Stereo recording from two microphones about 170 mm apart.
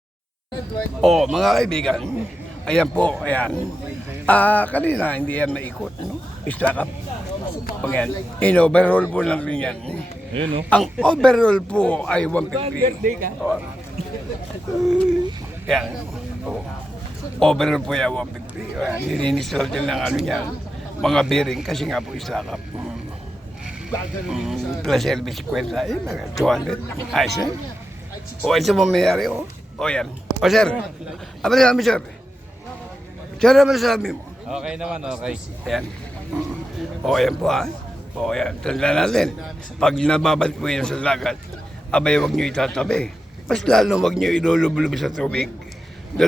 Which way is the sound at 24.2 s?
Centre (ahead or behind).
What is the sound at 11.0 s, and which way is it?
Speech, 5° left (ahead or behind).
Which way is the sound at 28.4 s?
Centre (ahead or behind).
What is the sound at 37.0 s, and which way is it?
A man's voice, centre (ahead or behind).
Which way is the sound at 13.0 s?
55° right (ahead or behind).